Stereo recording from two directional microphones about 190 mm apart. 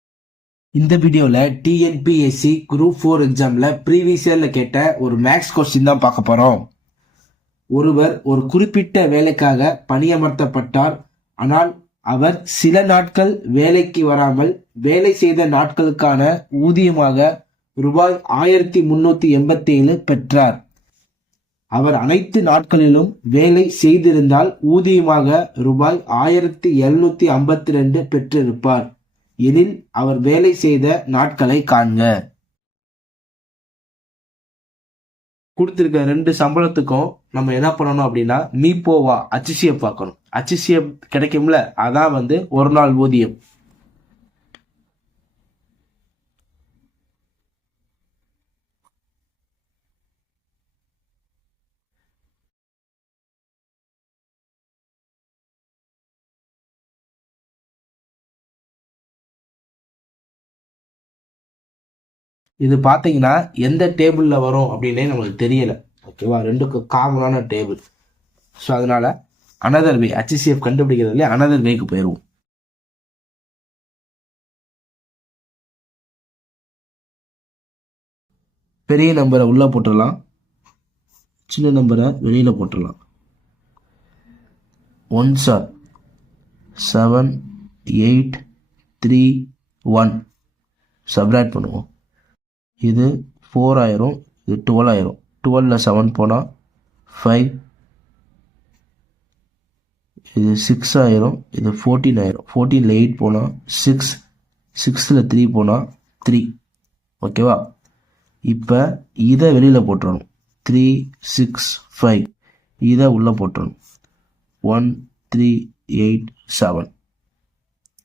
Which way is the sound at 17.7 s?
20° left (ahead or behind).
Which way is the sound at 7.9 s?
35° left (ahead or behind).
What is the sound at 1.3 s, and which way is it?
Speech, 30° left (ahead or behind).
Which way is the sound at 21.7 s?
30° left (ahead or behind).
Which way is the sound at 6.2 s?
35° left (ahead or behind).